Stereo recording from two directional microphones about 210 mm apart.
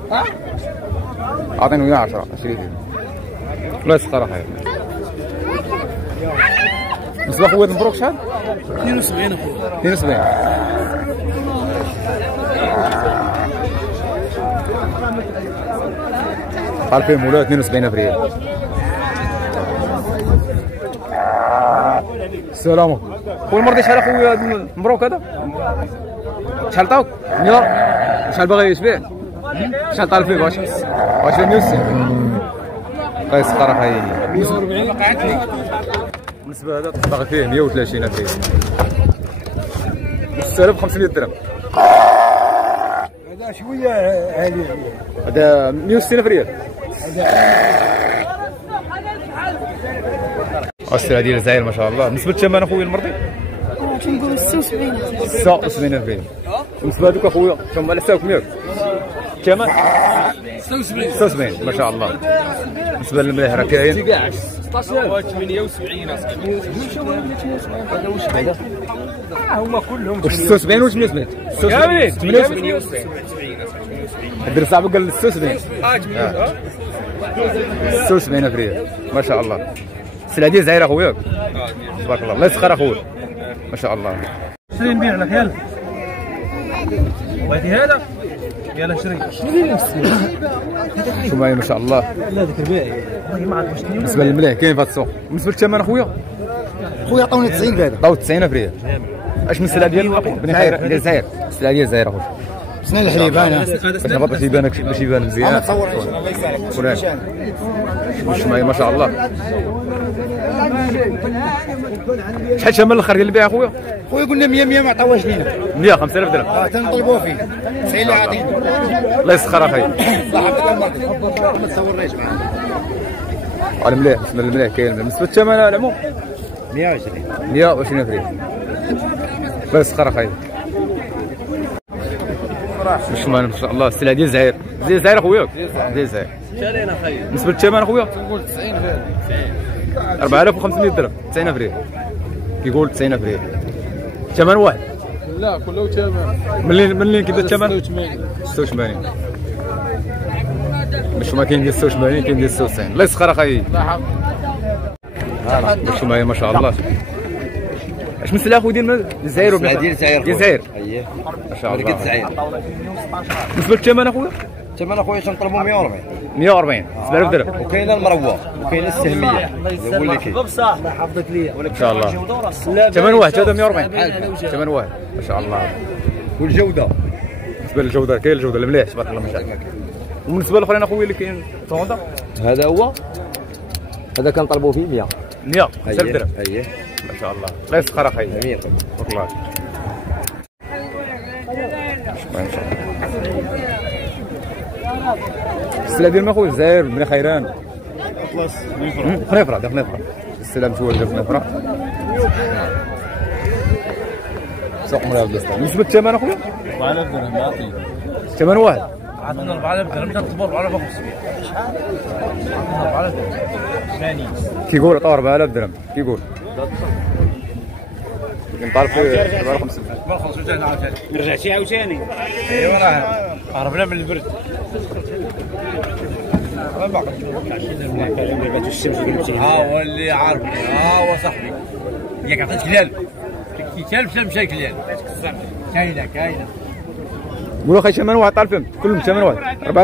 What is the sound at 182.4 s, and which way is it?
A man's voice, 40° left (ahead or behind).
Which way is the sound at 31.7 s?
20° right (ahead or behind).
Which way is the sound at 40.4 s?
20° right (ahead or behind).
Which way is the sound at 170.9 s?
40° right (ahead or behind).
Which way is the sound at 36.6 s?
15° right (ahead or behind).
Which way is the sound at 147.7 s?
25° left (ahead or behind).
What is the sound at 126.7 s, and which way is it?
Speech, 50° right (ahead or behind).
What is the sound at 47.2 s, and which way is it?
Speech, 55° right (ahead or behind).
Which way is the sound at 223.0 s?
35° right (ahead or behind).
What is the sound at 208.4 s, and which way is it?
Speech, 10° right (ahead or behind).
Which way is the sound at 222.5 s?
50° right (ahead or behind).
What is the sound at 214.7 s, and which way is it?
Speech, 15° right (ahead or behind).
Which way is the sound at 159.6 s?
30° left (ahead or behind).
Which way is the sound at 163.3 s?
5° left (ahead or behind).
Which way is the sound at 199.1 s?
10° right (ahead or behind).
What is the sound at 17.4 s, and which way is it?
Speech, 20° right (ahead or behind).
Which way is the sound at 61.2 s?
10° right (ahead or behind).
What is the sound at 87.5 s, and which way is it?
A man's voice, 50° right (ahead or behind).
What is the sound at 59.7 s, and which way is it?
Speech, 40° left (ahead or behind).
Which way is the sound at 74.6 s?
20° right (ahead or behind).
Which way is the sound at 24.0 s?
45° right (ahead or behind).